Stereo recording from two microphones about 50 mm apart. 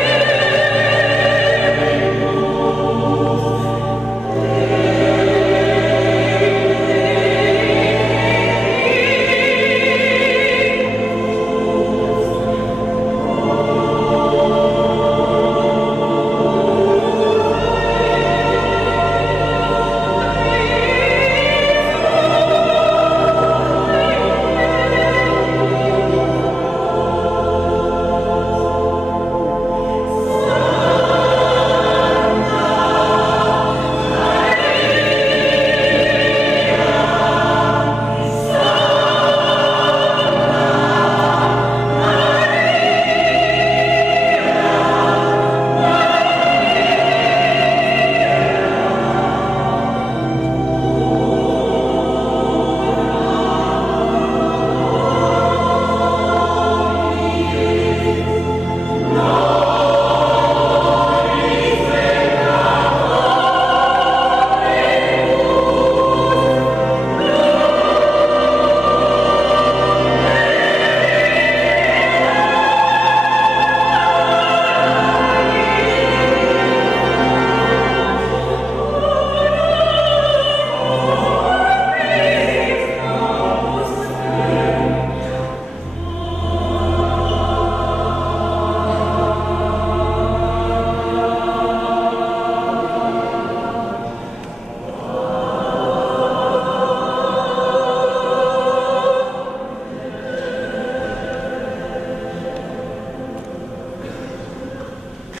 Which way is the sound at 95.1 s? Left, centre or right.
Centre.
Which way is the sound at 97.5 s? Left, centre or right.
Centre.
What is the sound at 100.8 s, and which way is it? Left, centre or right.
Music, centre.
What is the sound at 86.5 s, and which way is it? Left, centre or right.
Music, centre.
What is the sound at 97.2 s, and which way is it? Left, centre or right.
Choir, centre.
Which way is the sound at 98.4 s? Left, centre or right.
Centre.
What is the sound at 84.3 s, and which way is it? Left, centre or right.
Music, centre.